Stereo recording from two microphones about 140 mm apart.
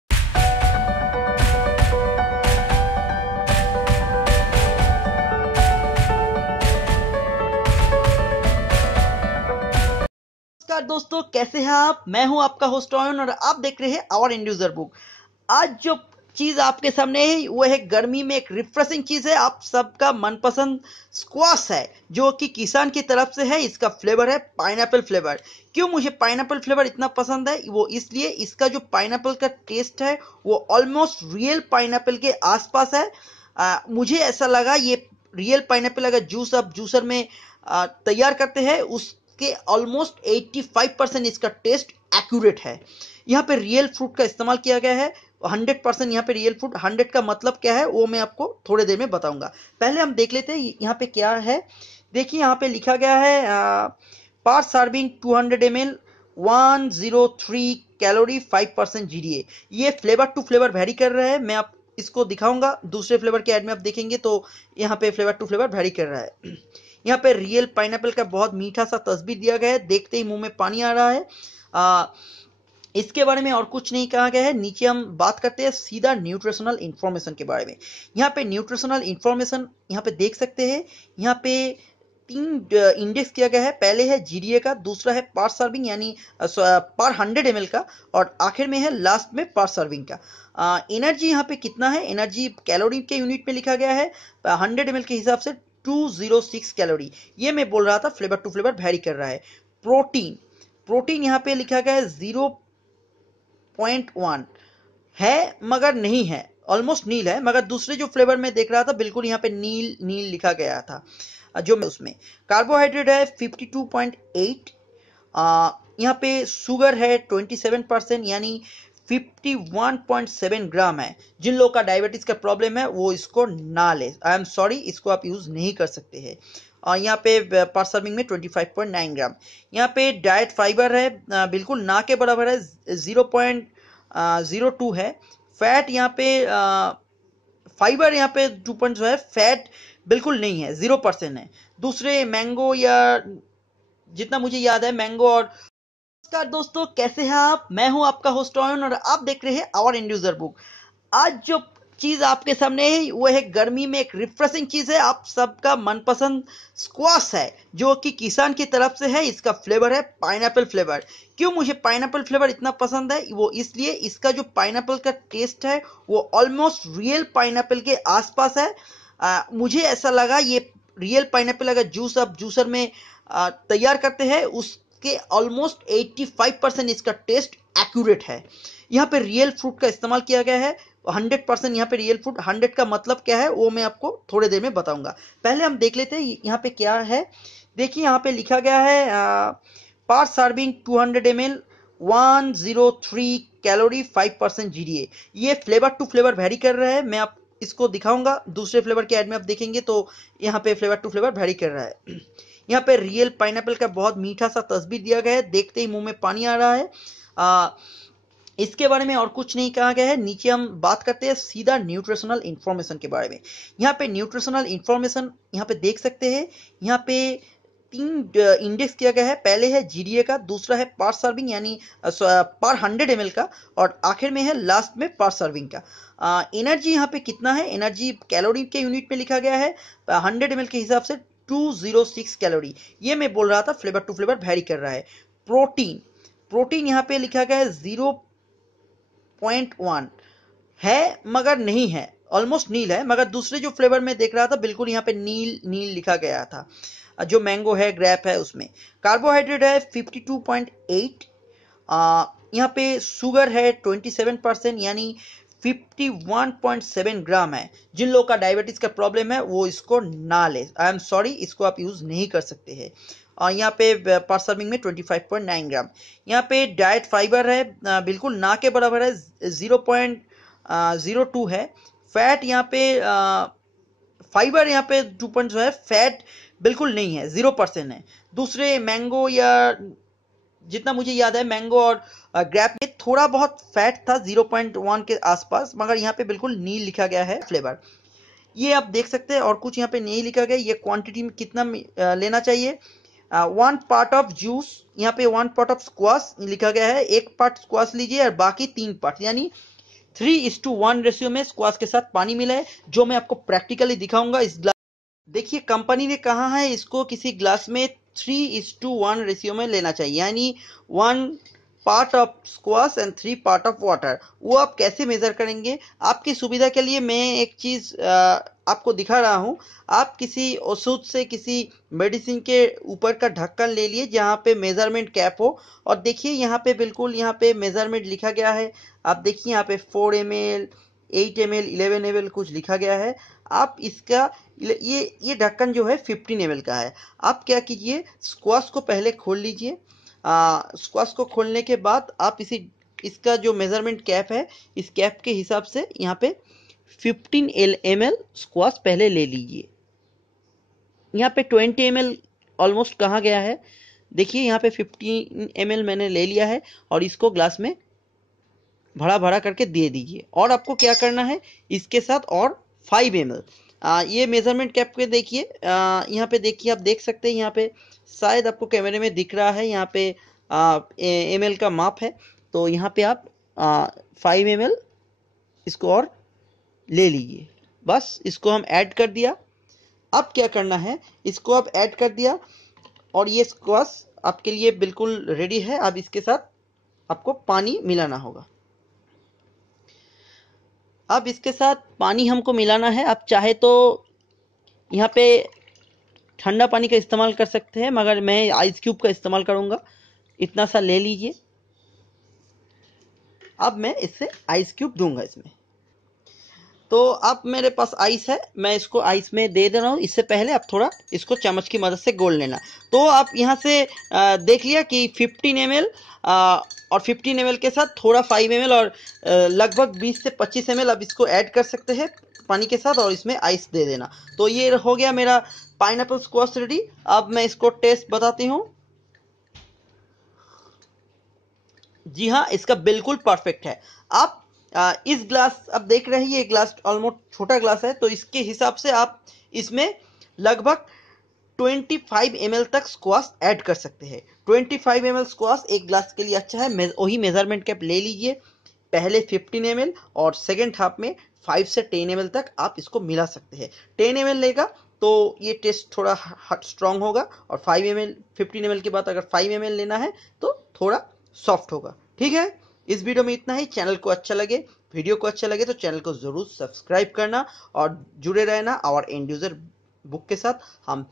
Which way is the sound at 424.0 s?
Centre (ahead or behind).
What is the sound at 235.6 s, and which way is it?
Speech, 5° right (ahead or behind).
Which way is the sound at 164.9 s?
5° right (ahead or behind).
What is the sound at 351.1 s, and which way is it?
Speech, 10° left (ahead or behind).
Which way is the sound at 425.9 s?
15° left (ahead or behind).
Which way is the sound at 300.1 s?
5° right (ahead or behind).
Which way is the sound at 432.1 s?
Centre (ahead or behind).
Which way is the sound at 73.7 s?
Centre (ahead or behind).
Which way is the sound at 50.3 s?
10° left (ahead or behind).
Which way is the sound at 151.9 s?
5° right (ahead or behind).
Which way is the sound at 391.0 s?
Centre (ahead or behind).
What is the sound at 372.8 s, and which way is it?
Speech, 10° right (ahead or behind).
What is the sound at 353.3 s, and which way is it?
Speech, 10° left (ahead or behind).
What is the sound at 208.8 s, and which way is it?
Speech, 20° right (ahead or behind).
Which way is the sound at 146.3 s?
20° right (ahead or behind).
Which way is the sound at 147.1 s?
20° left (ahead or behind).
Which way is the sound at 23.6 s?
Centre (ahead or behind).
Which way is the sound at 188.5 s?
10° right (ahead or behind).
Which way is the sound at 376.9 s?
20° left (ahead or behind).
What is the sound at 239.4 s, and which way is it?
Speech, 5° right (ahead or behind).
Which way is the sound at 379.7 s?
30° right (ahead or behind).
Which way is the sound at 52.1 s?
10° right (ahead or behind).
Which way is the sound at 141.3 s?
5° right (ahead or behind).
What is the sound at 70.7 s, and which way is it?
Speech, 5° right (ahead or behind).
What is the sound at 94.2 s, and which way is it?
Speech, 5° right (ahead or behind).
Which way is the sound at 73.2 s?
20° right (ahead or behind).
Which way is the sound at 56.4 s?
10° right (ahead or behind).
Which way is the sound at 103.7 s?
5° right (ahead or behind).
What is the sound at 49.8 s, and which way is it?
Speech, 15° right (ahead or behind).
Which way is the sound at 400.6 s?
15° left (ahead or behind).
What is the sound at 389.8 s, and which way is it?
Owl, centre (ahead or behind).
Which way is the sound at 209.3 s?
Centre (ahead or behind).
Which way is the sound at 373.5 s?
15° left (ahead or behind).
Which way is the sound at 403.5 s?
15° left (ahead or behind).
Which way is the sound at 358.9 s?
5° right (ahead or behind).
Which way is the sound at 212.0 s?
5° right (ahead or behind).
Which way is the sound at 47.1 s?
5° right (ahead or behind).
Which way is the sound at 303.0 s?
10° left (ahead or behind).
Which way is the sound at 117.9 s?
5° right (ahead or behind).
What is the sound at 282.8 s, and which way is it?
Speech, 5° right (ahead or behind).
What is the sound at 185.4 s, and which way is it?
Speech, 15° right (ahead or behind).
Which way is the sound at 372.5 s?
25° right (ahead or behind).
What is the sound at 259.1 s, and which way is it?
Speech, centre (ahead or behind).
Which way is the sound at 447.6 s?
Centre (ahead or behind).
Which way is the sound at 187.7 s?
5° right (ahead or behind).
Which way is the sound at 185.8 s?
5° left (ahead or behind).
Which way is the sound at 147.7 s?
5° left (ahead or behind).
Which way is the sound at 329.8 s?
10° right (ahead or behind).